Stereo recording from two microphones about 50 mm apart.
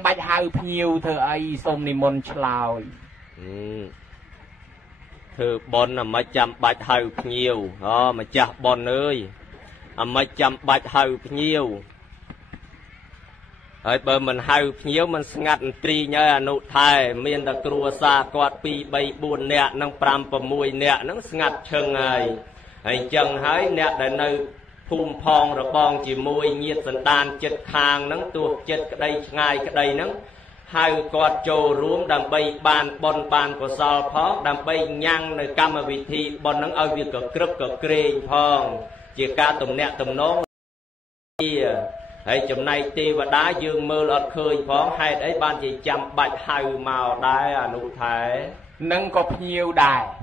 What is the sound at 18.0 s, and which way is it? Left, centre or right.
A man's voice, centre.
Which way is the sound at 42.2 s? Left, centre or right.
Left.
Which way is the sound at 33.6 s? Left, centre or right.
Left.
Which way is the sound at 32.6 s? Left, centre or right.
Left.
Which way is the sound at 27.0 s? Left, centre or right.
Centre.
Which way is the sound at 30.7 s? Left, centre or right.
Left.